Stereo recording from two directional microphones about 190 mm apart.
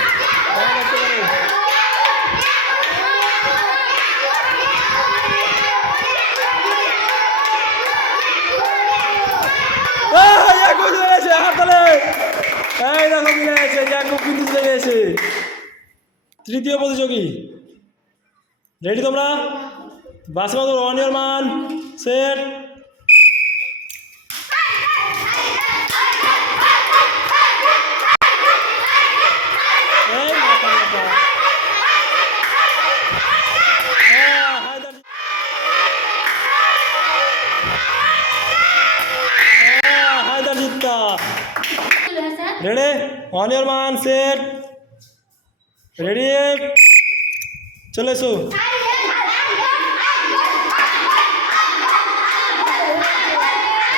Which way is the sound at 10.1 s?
20° left (ahead or behind).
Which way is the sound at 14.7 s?
15° left (ahead or behind).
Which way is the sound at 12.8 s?
20° left (ahead or behind).